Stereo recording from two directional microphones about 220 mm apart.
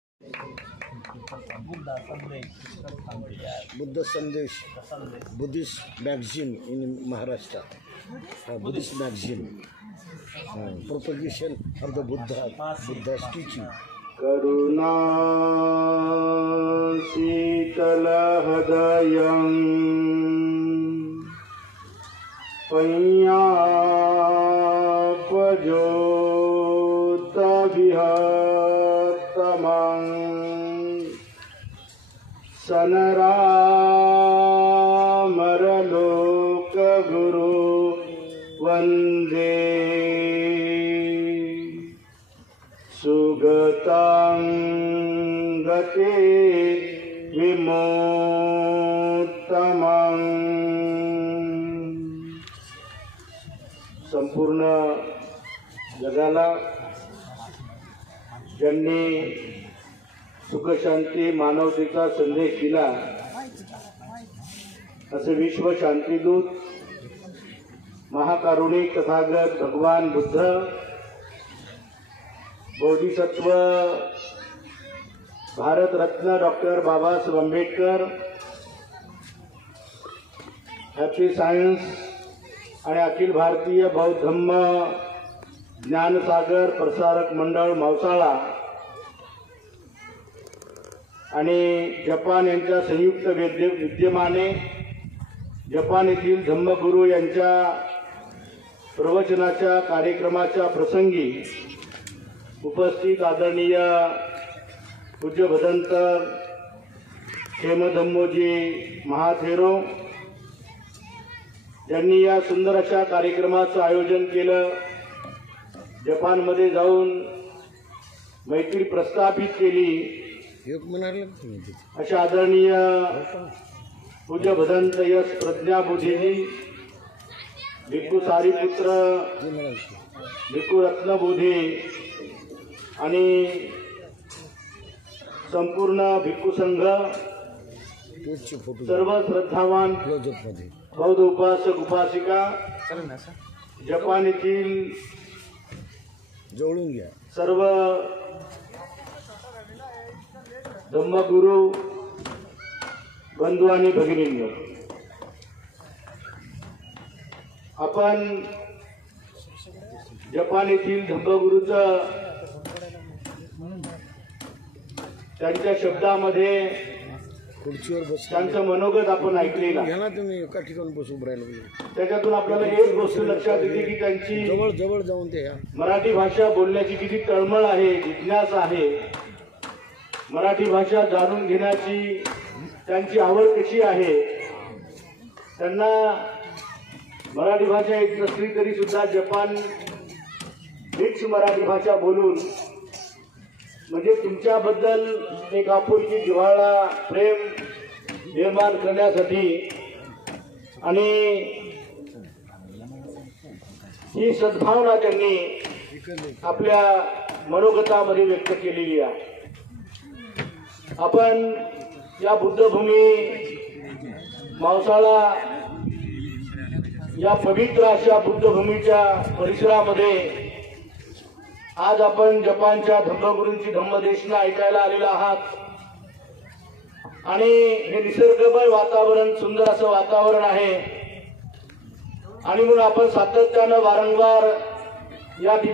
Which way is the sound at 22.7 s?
10° right (ahead or behind).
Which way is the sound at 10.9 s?
50° left (ahead or behind).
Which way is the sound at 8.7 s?
50° left (ahead or behind).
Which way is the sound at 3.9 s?
55° left (ahead or behind).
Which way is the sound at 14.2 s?
15° right (ahead or behind).